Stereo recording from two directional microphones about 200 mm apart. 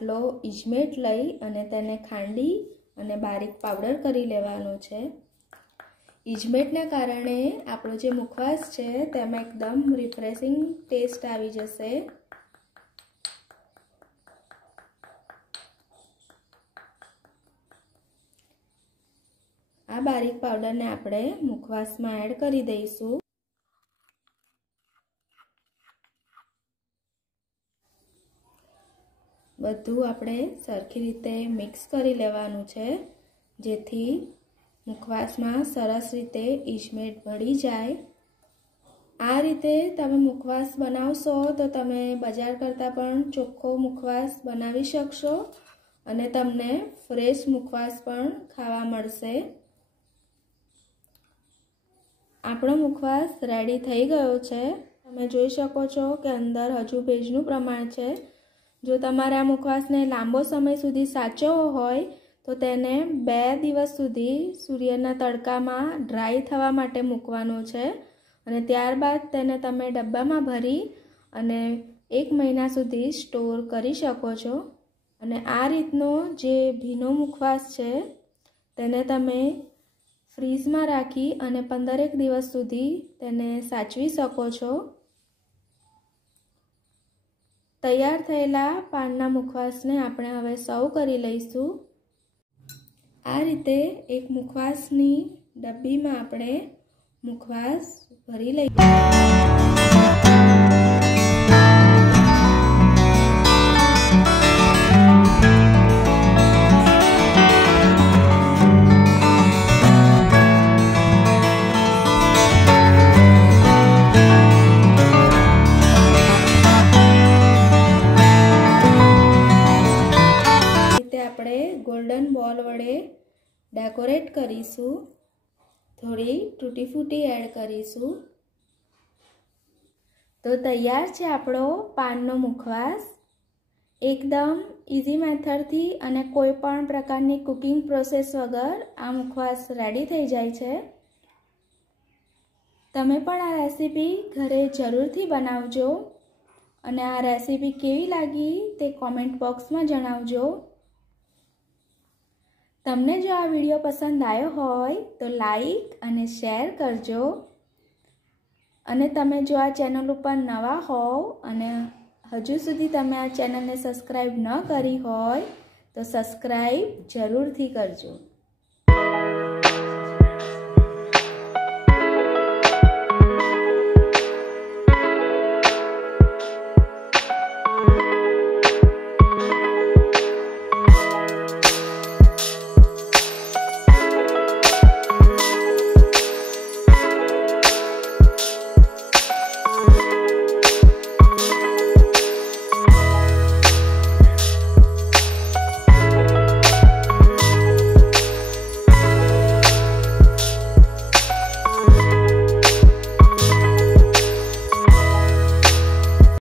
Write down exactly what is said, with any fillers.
આટલો ઈજમેટ લઈ અને તેને ખાંડી અને બારીક પાવડર કરી લેવાનો છે। ઈજમેટના કારણે આપણો જે મુખવાસ છે તેમાં એકદમ રિફ્રેશિંગ ટેસ્ટ આવી જશે। આ બારીક પાવડરને આપણે મુખવાસમાં એડ કરી દઈશું। બધું આપણે સરખી રીતે મિક્સ કરી લેવાનું છે જેથી મુખવાસમાં સરસ રીતે ઈજમેટ ભળી જાય। આ રીતે તમે મુખવાસ બનાવશો તો તમે બજાર કરતાં પણ ચોખ્ખો મુખવાસ બનાવી શકશો અને તમને ફ્રેશ મુખવાસ પણ ખાવા મળશે। આપણો મુખવાસ રેડી થઈ ગયો છે। તમે જોઈ શકો છો કે અંદર હજુ ભેજનું પ્રમાણ છે। જો તમારે આ મુખવાસને લાંબો સમય સુધી સાચવવો હોય તો તેને બે દિવસ સુધી સૂર્યના તડકામાં ડ્રાય થવા માટે મૂકવાનો છે અને ત્યારબાદ તેને તમે ડબ્બામાં ભરી અને એક મહિના સુધી સ્ટોર કરી શકો છો। અને આ રીતનો જે ભીનો મુખવાસ છે તેને તમે ફ્રીઝમાં રાખી અને પંદરેક દિવસ સુધી તેને સાચવી શકો છો। તૈયાર થયેલા પાનના મુખવાસને આપણે હવે સર્વ કરી લઈશું। આ રીતે એક મુખવાસની ડબ્બીમાં આપણે મુખવાસ ભરી લઈશું। गोल्डन बॉल वडे डेकोरेट करीशू। थोड़ी टूटी फूटी एड करीशू तो तैयार है आपणो पाननो मुखवास। एकदम इजी मेथड थी अने कोई पण प्रकारनी कुकिंग प्रोसेस वगर आ मुखवास रेडी थई जाय छे। तमे पण आ रेसिपी घरे जरूरथी बनावजो अने आ रेसिपी केवी लागी ते कॉमेंट बॉक्स में जणावजो। तमने जो आ वीडियो पसंद आयो होय तो लाइक अने शेर करजो अने तमे जो आ चेनल पर नवा हो अने हजू सुधी तमे आ चेनल ने सब्सक्राइब न करी होय तो सब्सक्राइब जरूर थी करजो।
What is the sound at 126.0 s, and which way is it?
A woman's voice, 40° left (ahead or behind).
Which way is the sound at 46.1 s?
40° left (ahead or behind).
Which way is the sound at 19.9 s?
35° left (ahead or behind).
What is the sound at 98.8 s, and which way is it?
Music, centre (ahead or behind).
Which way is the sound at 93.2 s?
40° left (ahead or behind).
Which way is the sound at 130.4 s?
15° left (ahead or behind).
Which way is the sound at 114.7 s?
Centre (ahead or behind).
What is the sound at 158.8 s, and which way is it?
A woman's voice, 15° left (ahead or behind).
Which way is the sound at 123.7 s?
40° left (ahead or behind).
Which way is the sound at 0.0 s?
30° left (ahead or behind).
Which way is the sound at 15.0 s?
30° left (ahead or behind).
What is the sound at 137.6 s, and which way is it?
A woman's voice, 15° left (ahead or behind).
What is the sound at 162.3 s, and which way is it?
A woman's voice, 15° left (ahead or behind).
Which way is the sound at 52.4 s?
30° left (ahead or behind).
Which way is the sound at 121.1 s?
45° left (ahead or behind).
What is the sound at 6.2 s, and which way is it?
A woman's voice, 40° left (ahead or behind).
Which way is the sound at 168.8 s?
Centre (ahead or behind).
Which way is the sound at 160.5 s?
15° left (ahead or behind).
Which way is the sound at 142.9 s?
20° left (ahead or behind).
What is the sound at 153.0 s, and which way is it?
A woman's voice, 15° left (ahead or behind).